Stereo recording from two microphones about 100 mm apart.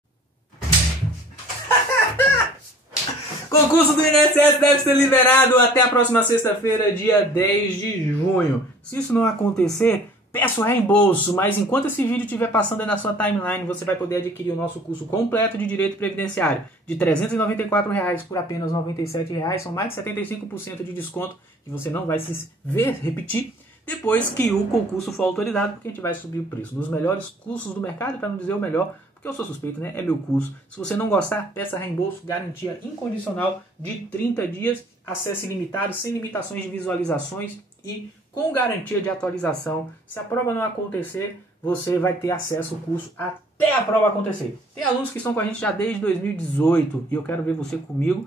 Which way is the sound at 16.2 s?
15° left (ahead or behind).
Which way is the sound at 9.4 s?
10° left (ahead or behind).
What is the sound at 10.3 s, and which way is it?
Speech, 20° left (ahead or behind).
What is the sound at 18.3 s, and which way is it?
Speech, 35° left (ahead or behind).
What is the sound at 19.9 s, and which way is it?
Speech, 20° left (ahead or behind).